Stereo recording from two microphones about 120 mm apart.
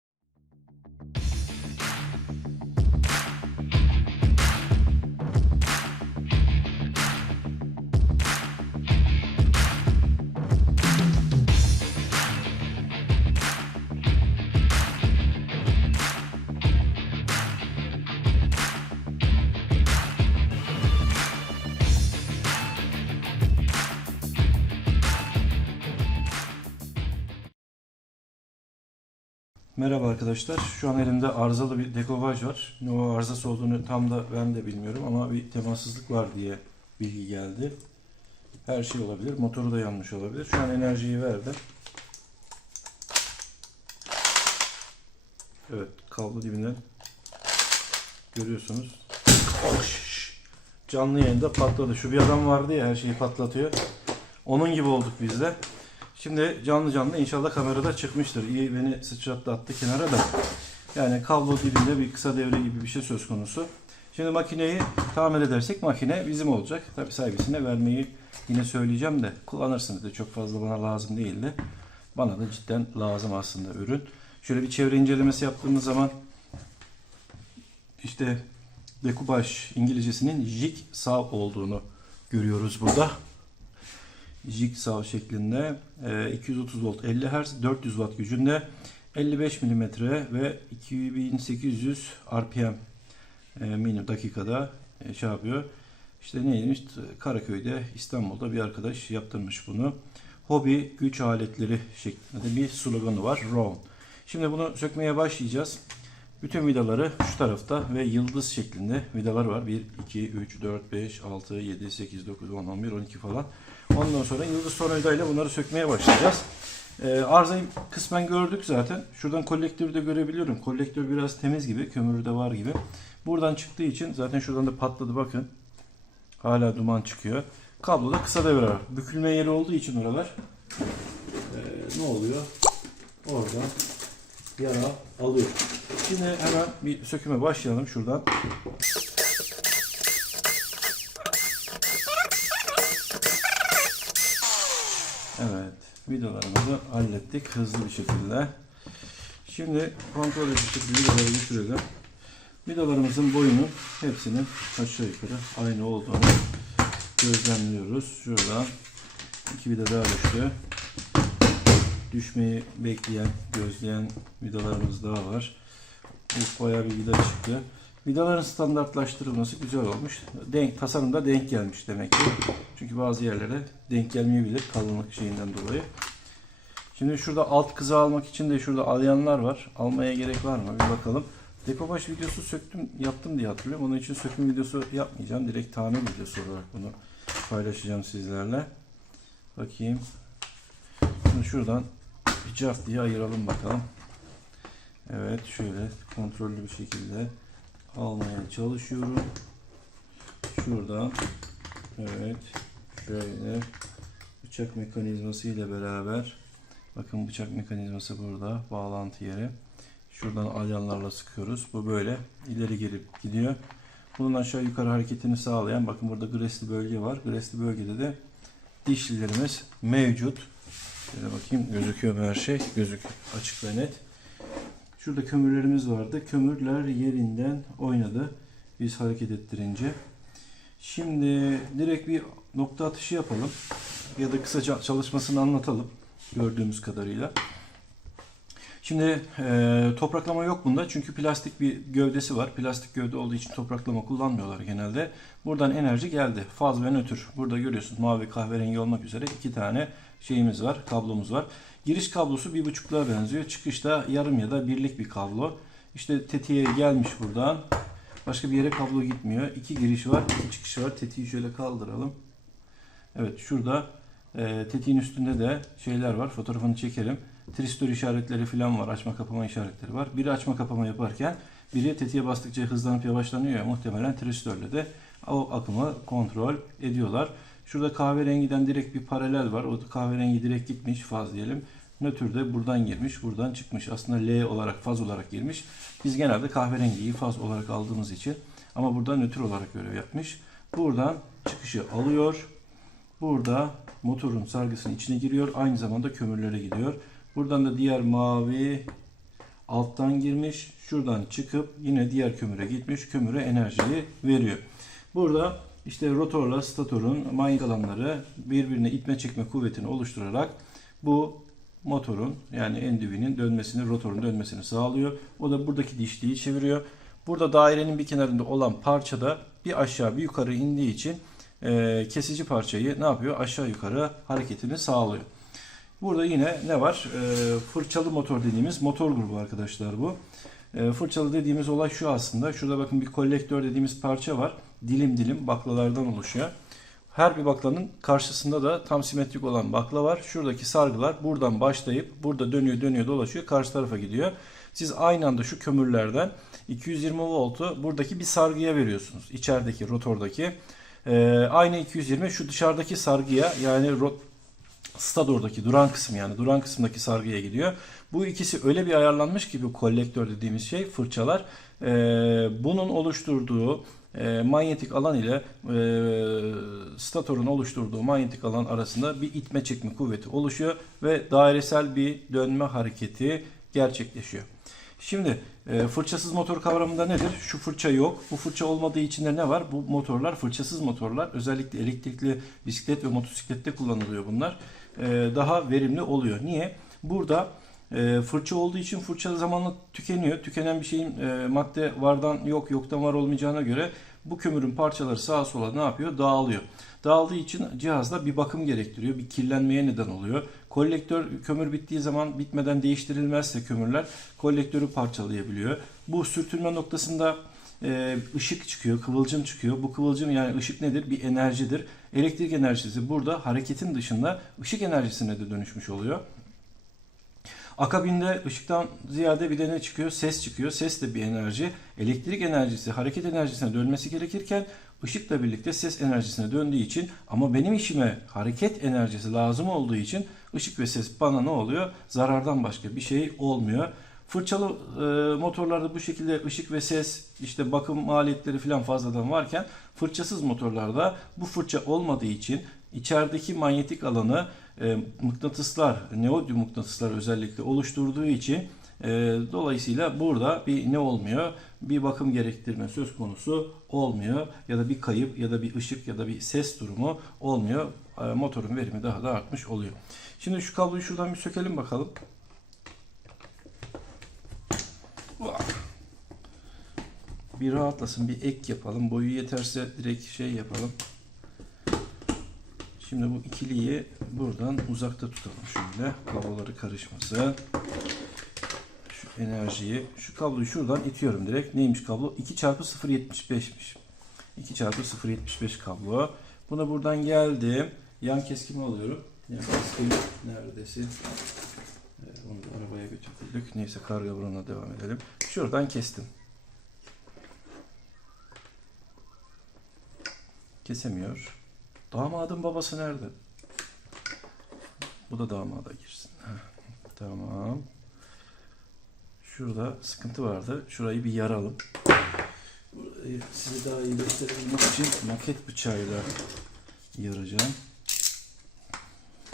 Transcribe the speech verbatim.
Merhaba arkadaşlar. Şu an elimde arızalı bir dekopaj var. Ne o arızası olduğunu tam da ben de bilmiyorum ama bir temassızlık var diye bilgi geldi. Her şey olabilir. Motoru da yanmış olabilir. Şu an enerjiyi verdim. Evet, kablo dibinden görüyorsunuz. Canlı yayında patladı. Şu bir adam vardı ya, her şeyi patlatıyor. Onun gibi olduk biz de. Şimdi canlı canlı inşallah kamerada çıkmıştır. İyi, beni sıçrattı, attı kenara da. Yani kablo dibinde bir kısa devre gibi bir şey söz konusu. Şimdi makineyi tamir edersek makine bizim olacak. Tabii sahibisine vermeyi yine söyleyeceğim de kullanırsınız da, çok fazla bana lazım değildi. Bana da cidden lazım aslında ürün. Şöyle bir çevre incelemesi yaptığımız zaman işte dekopaj İngilizcesinin jigsaw olduğunu görüyoruz burada. Jigsaw şeklinde iki yüz otuz volt elli hertz dört yüz watt gücünde elli beş milimetre ve iki bin sekiz yüz R P M dakikada şey yapıyor. İşte neymiş, Karaköy'de, İstanbul'da bir arkadaş yaptırmış bunu. Hobi güç aletleri şeklinde bir sloganı var. Round. Şimdi bunu sökmeye başlayacağız. Bütün vidaları şu tarafta ve yıldız şeklinde vidalar var. bir, iki, üç, dört, beş, altı, yedi, sekiz, dokuz, on, on bir, on iki falan. Ondan sonra yıldız tornavidayla bunları sökmeye başlayacağız. Ee, arızayı kısmen gördük zaten. Şuradan kolektörü de görebiliyorum. Kolektör biraz temiz gibi, kömürü de var gibi. Buradan çıktığı için zaten şuradan da patladı, bakın. Hala duman çıkıyor. Kabloda kısa devre var. Bükülme yeri olduğu için oralar ee, ne oluyor? Oradan yara alıyor. Şimdi hemen bir söküme başlayalım şuradan. Evet, vidalarımızı hallettik hızlı bir şekilde. Şimdi kontrol edici şekilde vidaları düşürelim. Vidalarımızın boyunun hepsinin aşağı yukarı aynı olduğunu gözlemliyoruz. Şuradan iki vida daha düştü. Düşmeyi bekleyen, gözleyen vidalarımız daha var. Bu bayağı bir vida çıktı. Vidaların standartlaştırılması güzel olmuş. Denk, tasarımda denk gelmiş demek ki. Çünkü bazı yerlere denk gelmeyebilir kalınlık şeyinden dolayı. Şimdi şurada alt kızı almak için de şurada alyanlar var. Almaya gerek var mı? Bir bakalım. Dekopaj videosu söktüm, yaptım diye hatırlıyorum. Onun için söküm videosu yapmayacağım. Direkt tamir videosu olarak bunu paylaşacağım sizlerle. Bakayım. Şimdi şuradan bir cart diye ayıralım bakalım. Evet, şöyle kontrollü bir şekilde almaya çalışıyorum. Şuradan, evet, şöyle bıçak mekanizması ile beraber, bakın bıçak mekanizması burada, bağlantı yeri. Şuradan alyanlarla sıkıyoruz. Bu böyle ileri geri gidiyor. Bunun aşağı yukarı hareketini sağlayan, bakın burada gresli bölge var. Gresli bölgede de dişlilerimiz mevcut. Şöyle bakayım, gözüküyor mu her şey? Gözüküyor, açık ve net. Şurada kömürlerimiz vardı. Kömürler yerinden oynadı biz hareket ettirince. Şimdi direkt bir nokta atışı yapalım. Ya da kısaca çalışmasını anlatalım gördüğümüz kadarıyla. Şimdi e, topraklama yok bunda. Çünkü plastik bir gövdesi var. Plastik gövde olduğu için topraklama kullanmıyorlar genelde. Buradan enerji geldi. Faz ve nötr. Burada görüyorsunuz mavi kahverengi olmak üzere iki tane şeyimiz var. Kablomuz var. Giriş kablosu bir buçukluğa benziyor. Çıkışta yarım ya da birlik bir kablo. İşte tetiğe gelmiş buradan. Başka bir yere kablo gitmiyor. İki giriş var, iki çıkış var. Tetiği şöyle kaldıralım. Evet, şurada e, tetiğin üstünde de şeyler var. Fotoğrafını çekerim. Tristor işaretleri falan var. Açma kapama işaretleri var. Biri açma kapama yaparken biri tetiğe bastıkça hızlanıp yavaşlanıyor ya, muhtemelen tristörle de o akımı kontrol ediyorlar. Şurada kahverengiden direkt bir paralel var. O kahverengi direkt gitmiş, faz diyelim. Nötr de buradan girmiş, buradan çıkmış. Aslında L olarak, faz olarak girmiş. Biz genelde kahverengiyi faz olarak aldığımız için, ama burada nötr olarak görev yapmış. Buradan çıkışı alıyor. Burada motorun sargısının içine giriyor. Aynı zamanda kömürlere gidiyor. Buradan da diğer mavi alttan girmiş. Şuradan çıkıp yine diğer kömüre gitmiş. Kömüre enerjiyi veriyor. Burada işte rotorla statorun manyetik alanları birbirine itme çekme kuvvetini oluşturarak bu motorun, yani endüvinin dönmesini, rotorun dönmesini sağlıyor. O da buradaki dişliği çeviriyor. Burada dairenin bir kenarında olan parçada bir aşağı bir yukarı indiği için e, kesici parçayı ne yapıyor? Aşağı yukarı hareketini sağlıyor. Burada yine ne var? E, fırçalı motor dediğimiz motor grubu arkadaşlar bu. E, fırçalı dediğimiz olay şu aslında. Şurada bakın bir kolektör dediğimiz parça var. Dilim dilim baklalardan oluşuyor. Her bir baklanın karşısında da tam simetrik olan bakla var. Şuradaki sargılar buradan başlayıp burada dönüyor dönüyor dolaşıyor, karşı tarafa gidiyor. Siz aynı anda şu kömürlerden iki yüz yirmi voltu buradaki bir sargıya veriyorsunuz. İçerideki rotordaki. Ee, aynı iki yüz yirmi şu dışarıdaki sargıya, yani statordaki duran kısım, yani duran kısımdaki sargıya gidiyor. Bu ikisi öyle bir ayarlanmış ki bu kolektör dediğimiz şey, fırçalar. Ee, bunun oluşturduğu E, manyetik alan ile e, statorun oluşturduğu manyetik alan arasında bir itme çekme kuvveti oluşuyor ve dairesel bir dönme hareketi gerçekleşiyor. Şimdi e, fırçasız motor kavramında nedir? Şu fırça yok. Bu fırça olmadığı için de ne var? Bu motorlar fırçasız motorlar. Özellikle elektrikli bisiklet ve motosiklette kullanılıyor bunlar. E, daha verimli oluyor. Niye? Burada E, fırça olduğu için fırça zamanla tükeniyor. Tükenen bir şeyin e, madde vardan yok, yoktan var olmayacağına göre bu kömürün parçaları sağa sola ne yapıyor? Dağılıyor. Dağıldığı için cihazda bir bakım gerektiriyor. Bir kirlenmeye neden oluyor. Kolektör, kömür bittiği zaman bitmeden değiştirilmezse kömürler kolektörü parçalayabiliyor. Bu sürtünme noktasında e, ışık çıkıyor, kıvılcım çıkıyor. Bu kıvılcım, yani ışık nedir? Bir enerjidir. Elektrik enerjisi burada hareketin dışında ışık enerjisine de dönüşmüş oluyor. Akabinde ışıktan ziyade bir de ne çıkıyor? Ses çıkıyor. Ses de bir enerji. Elektrik enerjisi hareket enerjisine dönmesi gerekirken ışıkla birlikte ses enerjisine döndüğü için, ama benim işime hareket enerjisi lazım olduğu için ışık ve ses bana ne oluyor? Zarardan başka bir şey olmuyor. Fırçalı e, motorlarda bu şekilde ışık ve ses, işte bakım maliyetleri falan fazladan varken, fırçasız motorlarda bu fırça olmadığı için içerideki manyetik alanı e, mıknatıslar, neodyum mıknatıslar özellikle oluşturduğu için e, dolayısıyla burada bir ne olmuyor? Bir bakım gerektirme söz konusu olmuyor. Ya da bir kayıp ya da bir ışık ya da bir ses durumu olmuyor. E, motorun verimi daha da artmış oluyor. Şimdi şu kabloyu şuradan bir sökelim bakalım. Bir rahatlasın, bir ek yapalım. Boyu yeterse direkt şey yapalım. Şimdi bu ikiliyi buradan uzakta tutalım şöyle. Kabloları karışmasın. Şu enerjiyi, şu kabloyu şuradan itiyorum direkt. Neymiş kablo? iki çarpı sıfır nokta yetmiş beş'miş. iki çarpı sıfır nokta yetmiş beş kablo. Buna buradan geldim. Yan keskimi alıyorum. Yan keskim neredesin? Evet, onu da arabaya götürdük. Neyse, karga buruna devam edelim. Şuradan kestim. Kesemiyor. Damadın babası nerede? Bu da damada girsin. Tamam. Şurada sıkıntı vardı. Şurayı bir yaralım. Burayı size daha iyi gösterebilmek için maket bıçağıyla yaracağım.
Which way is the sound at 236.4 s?
5° left (ahead or behind).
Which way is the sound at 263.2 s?
5° left (ahead or behind).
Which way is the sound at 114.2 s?
10° left (ahead or behind).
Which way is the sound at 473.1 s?
5° right (ahead or behind).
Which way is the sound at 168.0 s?
25° left (ahead or behind).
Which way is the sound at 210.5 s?
10° left (ahead or behind).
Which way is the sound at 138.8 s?
5° left (ahead or behind).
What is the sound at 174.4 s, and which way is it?
Speech, 20° left (ahead or behind).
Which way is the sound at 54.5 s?
Centre (ahead or behind).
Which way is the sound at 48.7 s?
5° left (ahead or behind).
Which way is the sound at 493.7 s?
10° right (ahead or behind).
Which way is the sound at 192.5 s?
10° left (ahead or behind).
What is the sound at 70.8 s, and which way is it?
Speech, 5° left (ahead or behind).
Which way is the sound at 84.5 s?
Centre (ahead or behind).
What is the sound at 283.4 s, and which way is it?
Speech, 5° left (ahead or behind).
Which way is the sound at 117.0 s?
15° left (ahead or behind).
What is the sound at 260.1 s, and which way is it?
Speech, 15° right (ahead or behind).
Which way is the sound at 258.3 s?
5° right (ahead or behind).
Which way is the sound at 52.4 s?
30° left (ahead or behind).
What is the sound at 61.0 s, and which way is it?
Speech, 15° left (ahead or behind).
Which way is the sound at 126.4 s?
15° left (ahead or behind).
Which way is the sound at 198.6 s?
30° left (ahead or behind).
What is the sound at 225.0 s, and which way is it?
Speech, 20° right (ahead or behind).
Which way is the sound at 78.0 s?
Centre (ahead or behind).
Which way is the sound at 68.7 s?
5° left (ahead or behind).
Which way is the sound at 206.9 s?
5° left (ahead or behind).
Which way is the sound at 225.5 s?
5° right (ahead or behind).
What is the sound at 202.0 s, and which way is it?
Speech, 60° left (ahead or behind).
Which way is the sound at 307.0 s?
5° right (ahead or behind).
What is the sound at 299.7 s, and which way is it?
Speech, 10° right (ahead or behind).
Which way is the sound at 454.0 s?
5° left (ahead or behind).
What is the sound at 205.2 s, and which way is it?
Speech, 25° left (ahead or behind).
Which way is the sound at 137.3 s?
5° left (ahead or behind).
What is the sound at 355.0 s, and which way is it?
Speech, centre (ahead or behind).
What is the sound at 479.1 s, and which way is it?
Speech, 5° left (ahead or behind).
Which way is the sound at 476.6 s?
5° left (ahead or behind).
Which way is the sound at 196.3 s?
25° left (ahead or behind).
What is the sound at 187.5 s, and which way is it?
Speech, 25° left (ahead or behind).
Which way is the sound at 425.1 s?
5° right (ahead or behind).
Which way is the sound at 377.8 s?
Centre (ahead or behind).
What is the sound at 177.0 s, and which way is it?
Speech, 15° left (ahead or behind).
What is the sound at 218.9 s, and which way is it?
Speech, 5° left (ahead or behind).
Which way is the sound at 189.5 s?
10° left (ahead or behind).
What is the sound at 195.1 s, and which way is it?
Speech, 10° left (ahead or behind).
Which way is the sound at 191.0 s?
5° left (ahead or behind).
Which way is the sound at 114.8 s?
5° right (ahead or behind).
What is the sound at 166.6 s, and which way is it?
Speech, 25° left (ahead or behind).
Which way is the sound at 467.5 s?
5° right (ahead or behind).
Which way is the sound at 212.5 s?
20° left (ahead or behind).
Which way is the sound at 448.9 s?
Centre (ahead or behind).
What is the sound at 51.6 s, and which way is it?
Speech, 10° left (ahead or behind).